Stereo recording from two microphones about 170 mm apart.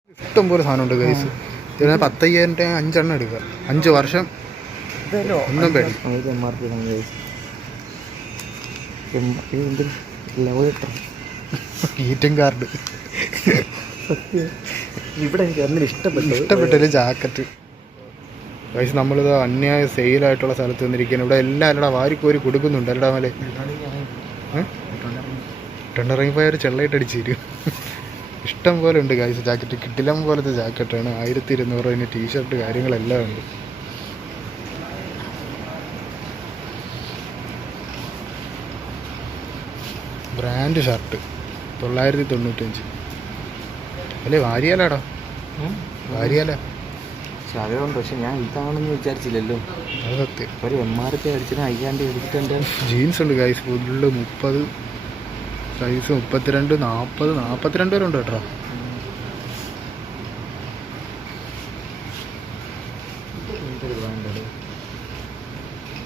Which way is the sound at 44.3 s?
10° left (ahead or behind).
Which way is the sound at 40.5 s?
15° left (ahead or behind).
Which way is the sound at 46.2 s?
20° left (ahead or behind).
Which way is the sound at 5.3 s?
5° left (ahead or behind).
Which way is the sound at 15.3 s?
15° right (ahead or behind).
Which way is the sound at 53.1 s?
10° left (ahead or behind).